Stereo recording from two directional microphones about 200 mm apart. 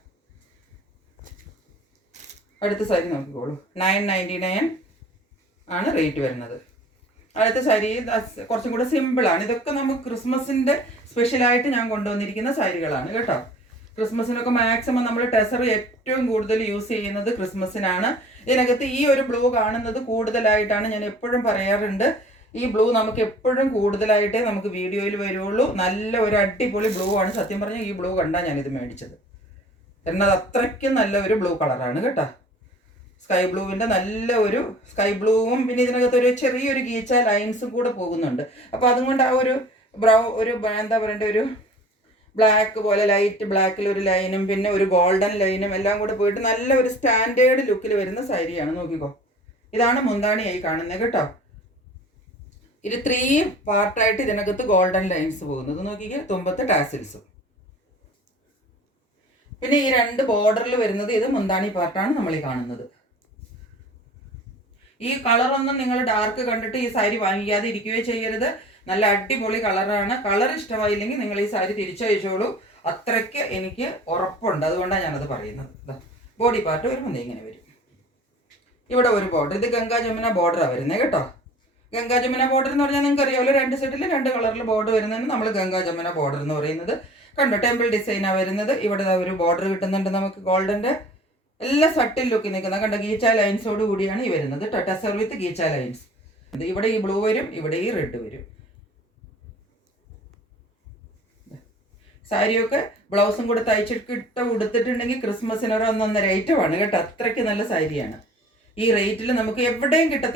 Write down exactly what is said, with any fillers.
അടുത്ത സാരി നോക്കിക്കോളൂ. Nine ninety nine ആണ് റേറ്റ് വരുന്നത്. അടുത്ത സാരി കുറച്ചും കൂടെ സിമ്പിളാണ്. ഇതൊക്കെ നമുക്ക് ക്രിസ്മസിൻ്റെ സ്പെഷ്യലായിട്ട് ഞാൻ കൊണ്ടുവന്നിരിക്കുന്ന സാരികളാണ് കേട്ടോ. ക്രിസ്മസിനൊക്കെ മാക്സിമം നമ്മൾ ടെസർ ഏറ്റവും കൂടുതൽ യൂസ് ചെയ്യുന്നത് ക്രിസ്മസിനാണ്. ഇതിനകത്ത് ഈ ഒരു ബ്ലൂ കാണുന്നത് കൂടുതലായിട്ടാണ്. ഞാൻ എപ്പോഴും പറയാറുണ്ട്, ഈ ബ്ലൂ നമുക്ക് എപ്പോഴും കൂടുതലായിട്ടേ നമുക്ക് വീഡിയോയിൽ വരുള്ളൂ. നല്ല ഒരു അടിപൊളി ബ്ലൂ ആണ്. സത്യം പറഞ്ഞാൽ ഈ ബ്ലൂ കണ്ടാൽ ഞാനിത് മേടിച്ചത്. എന്നാൽ അത്രയ്ക്കും നല്ല ഒരു ബ്ലൂ കളറാണ് കേട്ടോ. സ്കൈ ബ്ലൂവിൻ്റെ നല്ല ഒരു സ്കൈ ബ്ലൂവും പിന്നെ ഇതിനകത്ത് ഒരു ചെറിയൊരു ഗീച്ച ലൈൻസും കൂടെ പോകുന്നുണ്ട്. അപ്പോൾ അതുകൊണ്ട് ആ ഒരു ബ്രൗ ഒരു എന്താ പറയേണ്ട ഒരു ബ്ലാക്ക് പോലെ ലൈറ്റ് ബ്ലാക്കിൽ ഒരു ലൈനും പിന്നെ ഒരു ഗോൾഡൻ ലൈനും എല്ലാം കൂടെ പോയിട്ട് നല്ല ഒരു സ്റ്റാൻഡേർഡ് ലുക്കിൽ വരുന്ന സാരിയാണ്. നോക്കിക്കോ, ഇതാണ് മുന്താണിയായി കാണുന്നത് കേട്ടോ. ഇത് ത്രീ പാർട്ടായിട്ട് ഇതിനകത്ത് ഗോൾഡൻ ലൈൻസ് പോകുന്നത് നോക്കിക്കേ, തുമ്പത്ത് ടാസിൽസും. പിന്നെ ഈ രണ്ട് ബോർഡറിൽ വരുന്നത് ഇത് മുന്താണി പാർട്ടാണ് നമ്മൾ ഈ കാണുന്നത്. ഈ കളറൊന്നും നിങ്ങൾ ഡാർക്ക് കണ്ടിട്ട് ഈ സാരി വാങ്ങിക്കാതെ ഇരിക്കുകയോ ചെയ്യരുത്. നല്ല അടിപൊളി കളറാണ്. കളർ ഇഷ്ടമായില്ലെങ്കിൽ നിങ്ങൾ ഈ സാരി തിരിച്ചയച്ചോളൂ. അത്രയ്ക്ക് എനിക്ക് ഉറപ്പുണ്ട്. അതുകൊണ്ടാണ് ഞാനത് പറയുന്നത്. ബോഡി പാർട്ട് വരുമ്പോൾ ഇങ്ങനെ വരും. ഇവിടെ ഒരു ബോർഡർ, ഇത് ഗംഗാ ജമുന ബോർഡറാണ് വരുന്നത് കേട്ടോ. ഗംഗാ ജമുന ബോർഡർ എന്ന് പറഞ്ഞാൽ നിങ്ങൾക്ക് അറിയാമല്ലോ, രണ്ട് സൈഡിൽ രണ്ട് കളറിൽ ബോർഡർ വരുന്നതിന് നമ്മൾ ഗംഗാ ജമുന ബോർഡർ എന്ന് പറയുന്നത്. കണ്ടോ, ടെമ്പിൾ ഡിസൈനാണ് വരുന്നത്. ഇവിടെ ഒരു ബോർഡർ കിട്ടുന്നുണ്ട് നമുക്ക് ഗോൾഡൻ്റെ. എല്ലാം സട്ടിൽ ലുക്കിൽ നിൽക്കുന്ന കണ്ട ഗീച്ച ലൈൻസോട് കൂടിയാണ് ഈ വരുന്നത്. ടെസർ വിത്ത് ഗീച്ച ലൈൻസ്. ഇവിടെ ഈ ബ്ലൂ വരും, ഇവിടെ ഈ റെഡ് വരും. സാരിയൊക്കെ ബ്ലൗസും കൂടെ തയ്ച്ചിട്ട് ഉടുത്തിട്ടുണ്ടെങ്കിൽ ക്രിസ്മസിന് ഒരു ഒന്നൊന്നര ഐറ്റമാണ് കേട്ടോ. അത്രയ്ക്ക് നല്ല സാരിയാണ്. ഈ റേറ്റിൽ നമുക്ക് എവിടെയും കിട്ടത്തില്ല.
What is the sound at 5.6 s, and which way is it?
Speech, 35° left (ahead or behind).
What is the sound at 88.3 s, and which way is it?
Speech, 30° left (ahead or behind).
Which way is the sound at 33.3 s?
35° left (ahead or behind).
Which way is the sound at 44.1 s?
30° left (ahead or behind).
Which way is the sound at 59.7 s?
20° left (ahead or behind).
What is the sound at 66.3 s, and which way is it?
Speech, 30° left (ahead or behind).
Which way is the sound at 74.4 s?
30° left (ahead or behind).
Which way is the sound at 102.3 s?
30° left (ahead or behind).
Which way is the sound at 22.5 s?
35° left (ahead or behind).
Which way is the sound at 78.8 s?
30° left (ahead or behind).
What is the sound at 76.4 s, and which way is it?
Speech, 30° left (ahead or behind).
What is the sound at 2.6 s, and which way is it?
Speech, 25° left (ahead or behind).